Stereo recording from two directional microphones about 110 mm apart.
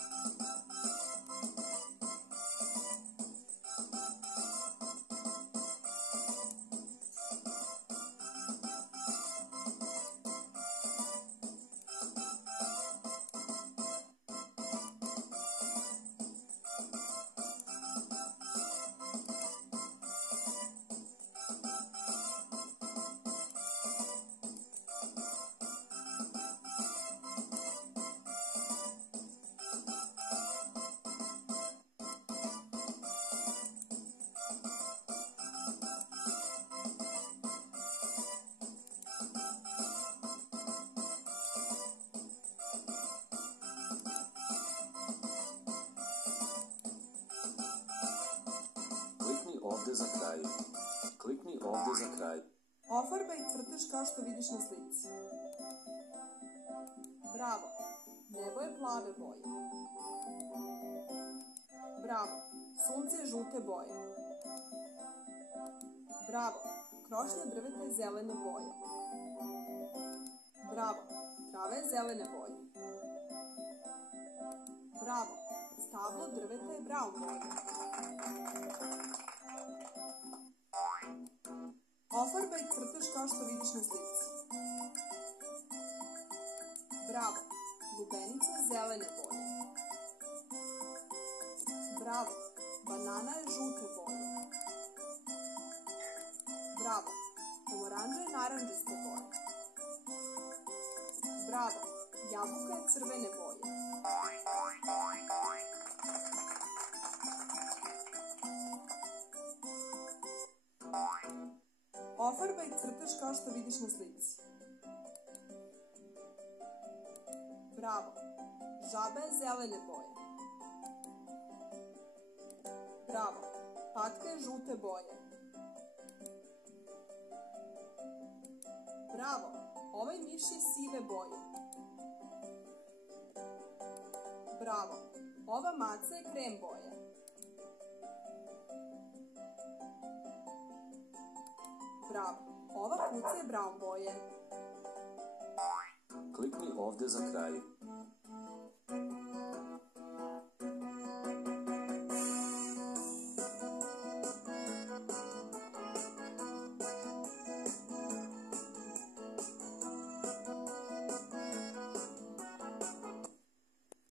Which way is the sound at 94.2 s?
10° right (ahead or behind).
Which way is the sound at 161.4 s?
10° right (ahead or behind).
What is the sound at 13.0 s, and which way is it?
Music, 25° right (ahead or behind).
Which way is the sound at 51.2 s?
5° right (ahead or behind).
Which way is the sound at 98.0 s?
5° right (ahead or behind).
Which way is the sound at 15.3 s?
25° right (ahead or behind).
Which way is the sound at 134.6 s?
5° right (ahead or behind).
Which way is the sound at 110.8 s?
5° right (ahead or behind).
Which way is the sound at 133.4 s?
20° right (ahead or behind).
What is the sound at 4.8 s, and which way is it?
Music, 20° right (ahead or behind).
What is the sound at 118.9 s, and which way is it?
A man's voice, 5° right (ahead or behind).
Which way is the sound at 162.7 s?
5° right (ahead or behind).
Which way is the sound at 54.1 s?
5° right (ahead or behind).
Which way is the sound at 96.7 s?
5° right (ahead or behind).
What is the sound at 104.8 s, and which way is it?
Music, 15° right (ahead or behind).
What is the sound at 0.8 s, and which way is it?
Music, 25° right (ahead or behind).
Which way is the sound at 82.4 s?
15° right (ahead or behind).